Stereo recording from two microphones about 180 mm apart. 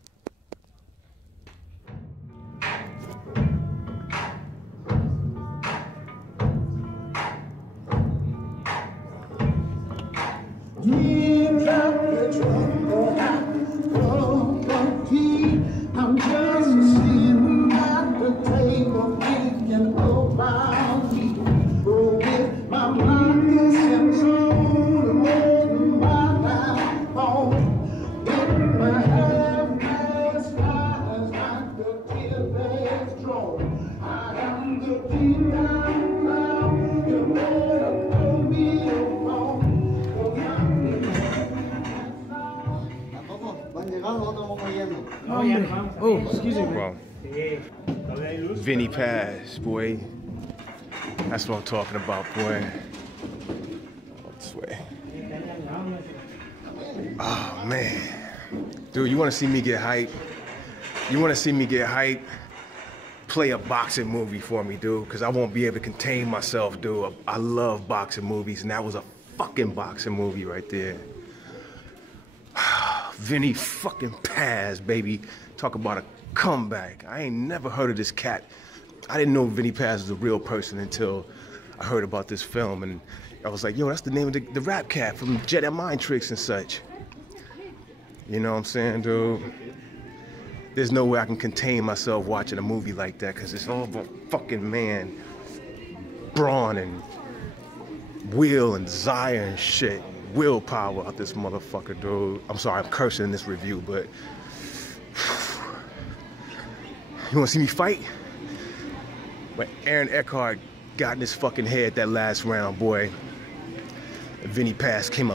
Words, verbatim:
I'm just sitting at the table thinking about you, oh, with my mind and soul and my downfall. When my half-past eyes like the tear-bags drawn, I am the deep down cloud, you better throw me along, 'cause I'm Oh, excuse me, bro. Vinny Paz, boy. That's what I'm talking about, boy. This way. Oh man, dude, you want to see me get hype? You want to see me get hype? Play a boxing movie for me, dude, because I won't be able to contain myself, dude. I love boxing movies, and that was a fucking boxing movie right there. Vinny fucking Paz, baby. Talk about a comeback. I ain't never heard of this cat. I didn't know Vinny Paz was a real person until I heard about this film, and I was like, yo, that's the name of the, the rap cat from Jedi Mind Tricks and such. You know what I'm saying, dude? There's no way I can contain myself watching a movie like that, because it's all about fucking, man, brawn and will and desire and shit. Willpower out this motherfucker, dude. I'm sorry, I'm cursing in this review, but you wanna see me fight? When Aaron Eckhart got in his fucking head that last round, boy, Vinny Paz came up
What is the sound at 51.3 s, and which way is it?
Speech, 5° left (ahead or behind).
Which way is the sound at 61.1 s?
25° left (ahead or behind).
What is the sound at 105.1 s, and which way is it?
Snort, 20° left (ahead or behind).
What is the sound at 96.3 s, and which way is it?
A man's voice, 20° left (ahead or behind).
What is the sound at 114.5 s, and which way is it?
A man's voice, 20° left (ahead or behind).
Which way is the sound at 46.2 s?
30° left (ahead or behind).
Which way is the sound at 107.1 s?
20° left (ahead or behind).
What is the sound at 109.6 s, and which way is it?
A man's voice, 20° left (ahead or behind).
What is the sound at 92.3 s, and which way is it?
Speech, 20° left (ahead or behind).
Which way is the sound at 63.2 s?
10° left (ahead or behind).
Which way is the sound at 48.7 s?
Centre (ahead or behind).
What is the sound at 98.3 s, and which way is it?
A man's voice, 20° left (ahead or behind).